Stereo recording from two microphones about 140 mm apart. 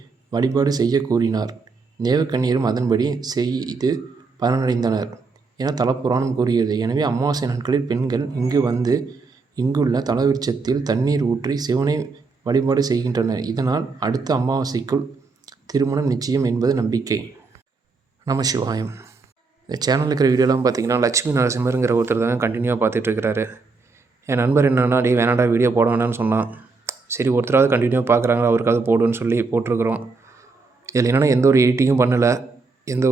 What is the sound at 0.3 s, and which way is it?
Speech, 25° right (ahead or behind).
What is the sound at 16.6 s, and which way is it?
Speech, 25° right (ahead or behind).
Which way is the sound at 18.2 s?
25° right (ahead or behind).